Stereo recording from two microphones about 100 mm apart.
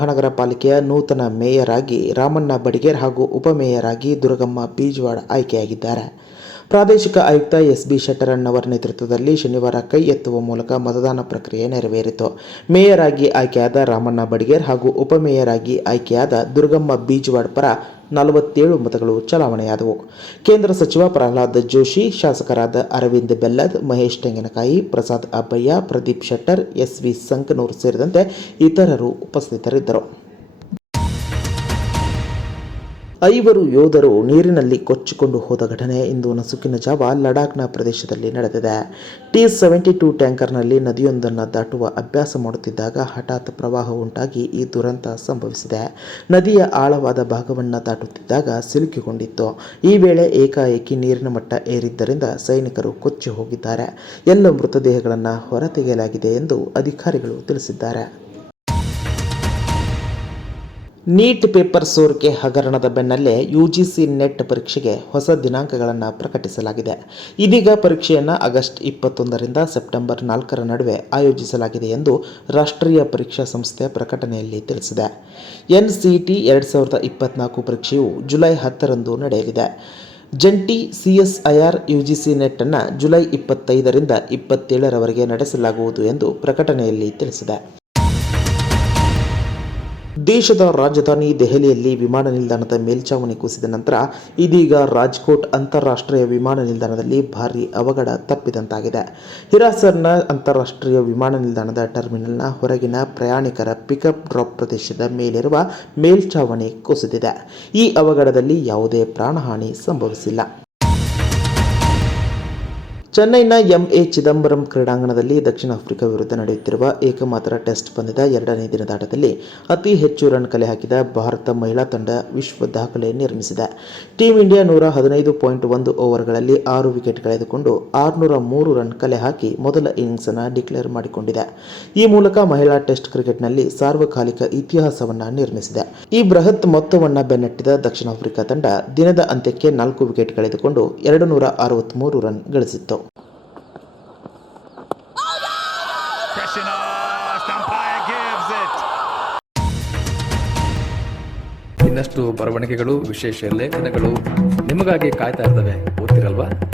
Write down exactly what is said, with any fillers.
ಮಹಾನಗರ ಪಾಲಿಕೆಯ ನೂತನ ಮೇಯರ್ ಆಗಿ ರಾಮಣ್ಣ ಬಡಿಗೇರ್ ಹಾಗೂ ಉಪಮೇಯರ್ ಆಗಿ ದುರ್ಗಮ್ಮ ಬೀಜವಾಡ ಆಯ್ಕೆಯಾಗಿದ್ದಾರೆ. ಪ್ರಾದೇಶಿಕ ಆಯುಕ್ತ ಎಸ್ ಬಿ ಶೆಟ್ಟರಣ್ಣವರ ನೇತೃತ್ವದಲ್ಲಿ ಶನಿವಾರ ಕೈ ಎತ್ತುವ ಮೂಲಕ ಮತದಾನ ಪ್ರಕ್ರಿಯೆ ನೆರವೇರಿತು. ಮೇಯರ್ ಆಗಿ ಆಯ್ಕೆಯಾದ ರಾಮಣ್ಣ ಬಡಿಗೇರ್ ಹಾಗೂ ಉಪಮೇಯರ್ ಆಗಿ ಆಯ್ಕೆಯಾದ ದುರ್ಗಮ್ಮ ಬೀಜವಾಡ ಪರ ನಲವತ್ತೇಳು ಮತಗಳು ಚಲಾವಣೆಯಾದವು. ಕೇಂದ್ರ ಸಚಿವ ಪ್ರಹ್ಲಾದ್ ಜೋಶಿ, ಶಾಸಕರಾದ ಅರವಿಂದ್ ಬೆಲ್ಲದ್, ಮಹೇಶ್ ತೆಂಗಿನಕಾಯಿ, ಪ್ರಸಾದ್ ಅಬ್ಬಯ್ಯ, ಪ್ರದೀಪ್ ಶೆಟ್ಟರ್, ಎಸ್ ವಿ ಸಂಕನೂರ್ ಸೇರಿದಂತೆ ಇತರರು ಉಪಸ್ಥಿತರಿದ್ದರು. ಐವರು ಯೋಧರು ನೀರಿನಲ್ಲಿ ಕೊಚ್ಚಿಕೊಂಡು ಹೋದ ಘಟನೆ ಇಂದು ನಸುಕಿನ ಜಾವ ಲಡಾಖ್ನ ಪ್ರದೇಶದಲ್ಲಿ ನಡೆದಿದೆ. ಟಿ ಸೆವೆಂಟಿ ಟೂ ಟ್ಯಾಂಕರ್ನಲ್ಲಿ ನದಿಯೊಂದನ್ನು ದಾಟುವ ಅಭ್ಯಾಸ ಮಾಡುತ್ತಿದ್ದಾಗ ಹಠಾತ್ ಪ್ರವಾಹ ಉಂಟಾಗಿ ಈ ದುರಂತ ಸಂಭವಿಸಿದೆ. ನದಿಯ ಆಳವಾದ ಭಾಗವನ್ನು ದಾಟುತ್ತಿದ್ದಾಗ ಸಿಲುಕಿಕೊಂಡಿತ್ತು. ಈ ವೇಳೆ ಏಕಾಏಕಿ ನೀರಿನ ಮಟ್ಟ ಏರಿದ್ದರಿಂದ ಸೈನಿಕರು ಕೊಚ್ಚಿ ಹೋಗಿದ್ದಾರೆ. ಎಲ್ಲ ಮೃತದೇಹಗಳನ್ನು ಹೊರತೆಗೆಯಲಾಗಿದೆ ಎಂದು ಅಧಿಕಾರಿಗಳು ತಿಳಿಸಿದ್ದಾರೆ. ನೀಟ್ ಪೇಪರ್ ಸೋರಿಕೆ ಹಗರಣದ ಬೆನ್ನಲ್ಲೇ ಯುಜಿಸಿ ನೆಟ್ ಪರೀಕ್ಷೆಗೆ ಹೊಸ ದಿನಾಂಕಗಳನ್ನು ಪ್ರಕಟಿಸಲಾಗಿದೆ. ಇದೀಗ ಪರೀಕ್ಷೆಯನ್ನು ಆಗಸ್ಟ್ ಇಪ್ಪತ್ತೊಂದರಿಂದ ಸೆಪ್ಟೆಂಬರ್ ನಾಲ್ಕರ ನಡುವೆ ಆಯೋಜಿಸಲಾಗಿದೆ ಎಂದು ರಾಷ್ಟ್ರೀಯ ಪರೀಕ್ಷಾ ಸಂಸ್ಥೆ ಪ್ರಕಟಣೆಯಲ್ಲಿ ತಿಳಿಸಿದೆ. ಎನ್ ಸಿ ಟಿ ಎರಡು ಸಾವಿರದ ಇಪ್ಪತ್ನಾಲ್ಕು ಪರೀಕ್ಷೆಯು ಜುಲೈ ಹತ್ತರಂದು ನಡೆಯಲಿದೆ. ಜಂಟಿ C S I R UGC net ಅನ್ನು ಜುಲೈ ಇಪ್ಪತ್ತೈದರಿಂದ ಇಪ್ಪತ್ತೇಳರವರೆಗೆ ನಡೆಸಲಾಗುವುದು ಎಂದು ಪ್ರಕಟಣೆಯಲ್ಲಿ ತಿಳಿಸಿದೆ. ದೇಶದ ರಾಜಧಾನಿ ದೆಹಲಿಯಲ್ಲಿ ವಿಮಾನ ನಿಲ್ದಾಣದ ಮೇಲ್ಛಾವಣಿ ಕುಸಿದ ನಂತರ ಇದೀಗ ರಾಜ್ಕೋಟ್ ಅಂತಾರಾಷ್ಟ್ರೀಯ ವಿಮಾನ ನಿಲ್ದಾಣದಲ್ಲಿ ಭಾರೀ ಅವಘಡ ತಪ್ಪಿದಂತಾಗಿದೆ. ಹಿರಾಸರ್ನ ಅಂತಾರಾಷ್ಟ್ರೀಯ ವಿಮಾನ ನಿಲ್ದಾಣದ ಟರ್ಮಿನಲ್ನ ಹೊರಗಿನ ಪ್ರಯಾಣಿಕರ ಪಿಕಪ್ ಡ್ರಾಪ್ ಪ್ರದೇಶದ ಮೇಲಿರುವ ಮೇಲ್ಛಾವಣಿ ಕುಸಿದಿದೆ. ಈ ಅವಘಡದಲ್ಲಿ ಯಾವುದೇ ಪ್ರಾಣಹಾನಿ ಸಂಭವಿಸಿಲ್ಲ. ಚೆನ್ನೈನ ಎಂ ಎ ಚಿದಂಬರಂ ಕ್ರೀಡಾಂಗಣದಲ್ಲಿ ದಕ್ಷಿಣ ಆಫ್ರಿಕಾ ವಿರುದ್ಧ ನಡೆಯುತ್ತಿರುವ ಏಕಮಾತ್ರ ಟೆಸ್ಟ್ ಪಂದ್ಯದ ಎರಡನೇ ದಿನದ ಆಟದಲ್ಲಿ ಅತಿ ಹೆಚ್ಚು ರನ್ ಕಲೆ ಹಾಕಿದ ಭಾರತ ಮಹಿಳಾ ತಂಡ ವಿಶ್ವ ದಾಖಲೆ ನಿರ್ಮಿಸಿದೆ. ಟೀಂ ಇಂಡಿಯಾ ನೂರ ಹದಿನೈದು ಪಾಯಿಂಟ್ ಒಂದು ಓವರ್ಗಳಲ್ಲಿ ಆರು ವಿಕೆಟ್ ಕಳೆದುಕೊಂಡು ಆರುನೂರ ಮೂರು ರನ್ ಕಲೆ ಹಾಕಿ ಮೊದಲ ಇನ್ನಿಂಗ್ಸ್ ಅನ್ನು ಡಿಕ್ಲೇರ್ ಮಾಡಿಕೊಂಡಿದೆ. ಈ ಮೂಲಕ ಮಹಿಳಾ ಟೆಸ್ಟ್ ಕ್ರಿಕೆಟ್ನಲ್ಲಿ ಸಾರ್ವಕಾಲಿಕ ಇತಿಹಾಸವನ್ನು ನಿರ್ಮಿಸಿದೆ. ಈ ಬೃಹತ್ ಮೊತ್ತವನ್ನು ಬೆನ್ನಟ್ಟಿದ ದಕ್ಷಿಣ ಆಫ್ರಿಕಾ ತಂಡ ದಿನದ ಅಂತ್ಯಕ್ಕೆ ನಾಲ್ಕು ವಿಕೆಟ್ ಕಳೆದುಕೊಂಡು ಎರಡು ನೂರ ಅರವತ್ಮೂರು ರನ್ ಗಳಿಸಿತ್ತು. ಇನ್ನಷ್ಟು ಬರವಣಿಗೆಗಳು, ವಿಶೇಷ ಲೇಖನಗಳು ನಿಮಗಾಗಿ ಕಾಯ್ತಾ ಇರ್ತವೆ. ಓದ್ತಿರಲ್ವಾ?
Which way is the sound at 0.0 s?
55° left (ahead or behind).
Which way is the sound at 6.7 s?
35° left (ahead or behind).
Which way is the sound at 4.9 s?
45° left (ahead or behind).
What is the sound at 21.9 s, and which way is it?
Speech, 55° left (ahead or behind).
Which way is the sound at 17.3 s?
40° left (ahead or behind).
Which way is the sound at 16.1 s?
45° left (ahead or behind).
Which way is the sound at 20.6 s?
40° left (ahead or behind).